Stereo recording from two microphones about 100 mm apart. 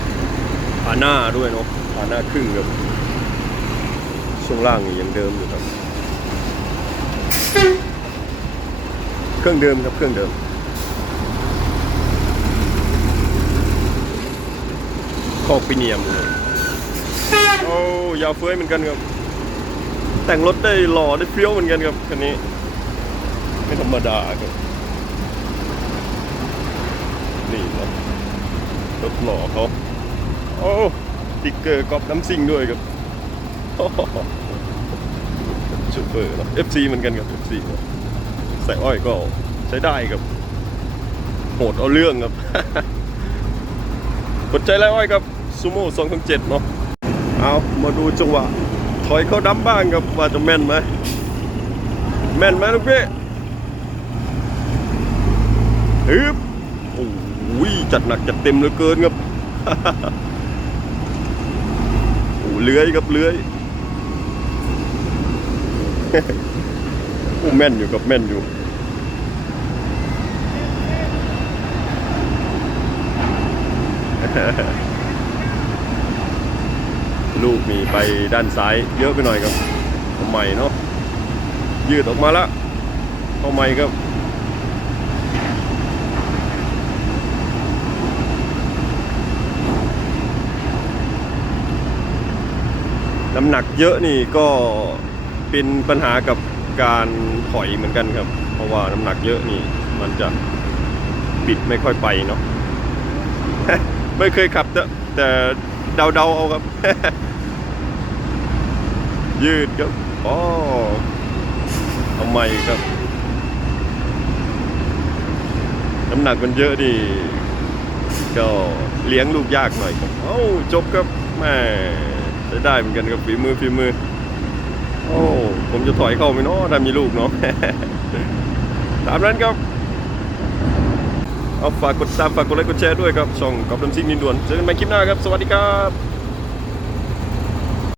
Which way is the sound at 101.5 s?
15° left (ahead or behind).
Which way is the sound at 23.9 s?
20° left (ahead or behind).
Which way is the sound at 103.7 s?
10° left (ahead or behind).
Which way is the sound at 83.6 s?
15° left (ahead or behind).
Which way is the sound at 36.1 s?
5° right (ahead or behind).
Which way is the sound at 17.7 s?
Centre (ahead or behind).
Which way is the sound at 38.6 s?
10° right (ahead or behind).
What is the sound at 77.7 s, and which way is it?
Speech, 20° left (ahead or behind).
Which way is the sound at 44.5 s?
Centre (ahead or behind).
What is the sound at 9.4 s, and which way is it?
Speech, 30° left (ahead or behind).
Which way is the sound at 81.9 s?
15° left (ahead or behind).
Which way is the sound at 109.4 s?
15° left (ahead or behind).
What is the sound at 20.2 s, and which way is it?
Speech, 5° left (ahead or behind).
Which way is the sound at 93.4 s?
15° left (ahead or behind).